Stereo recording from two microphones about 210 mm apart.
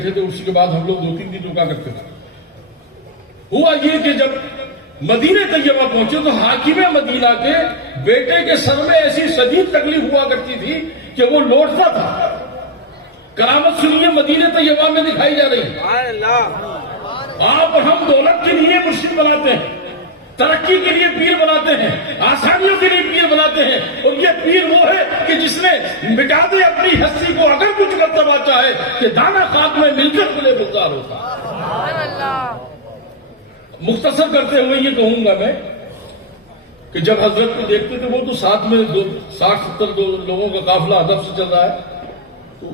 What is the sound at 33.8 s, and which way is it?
A man's voice, 50° left (ahead or behind).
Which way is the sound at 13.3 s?
55° left (ahead or behind).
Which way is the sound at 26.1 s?
55° left (ahead or behind).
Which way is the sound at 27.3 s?
55° left (ahead or behind).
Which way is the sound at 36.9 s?
50° left (ahead or behind).